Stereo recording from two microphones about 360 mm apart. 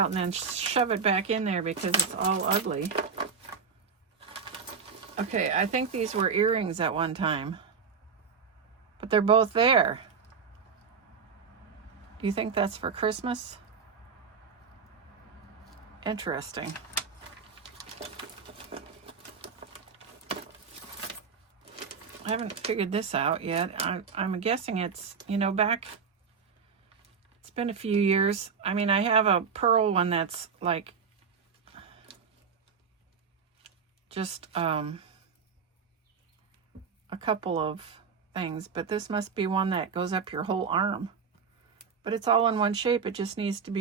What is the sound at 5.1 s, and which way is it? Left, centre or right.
Speech, centre.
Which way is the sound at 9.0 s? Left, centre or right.
Centre.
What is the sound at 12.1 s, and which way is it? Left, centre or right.
Speech, centre.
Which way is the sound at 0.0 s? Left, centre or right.
Centre.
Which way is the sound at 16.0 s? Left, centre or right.
Centre.